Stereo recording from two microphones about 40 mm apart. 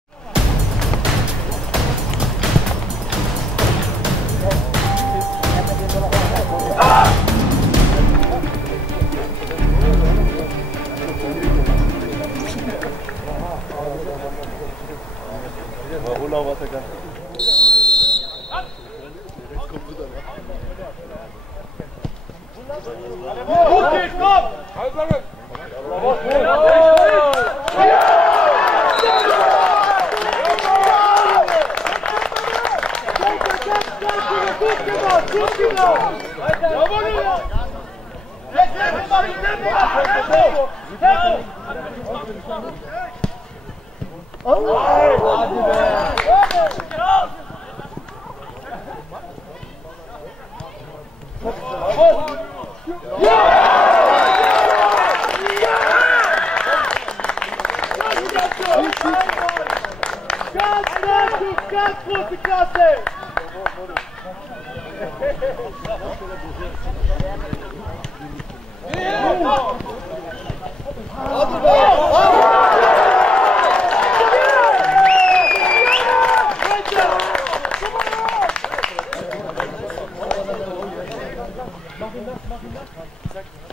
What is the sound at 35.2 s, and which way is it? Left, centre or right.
Run, left.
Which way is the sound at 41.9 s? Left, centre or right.
Centre.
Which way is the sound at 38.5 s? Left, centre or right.
Left.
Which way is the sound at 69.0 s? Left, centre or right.
Centre.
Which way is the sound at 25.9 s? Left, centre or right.
Left.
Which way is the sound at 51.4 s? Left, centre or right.
Centre.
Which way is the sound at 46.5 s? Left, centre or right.
Centre.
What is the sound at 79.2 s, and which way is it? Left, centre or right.
Run, left.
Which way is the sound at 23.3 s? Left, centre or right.
Left.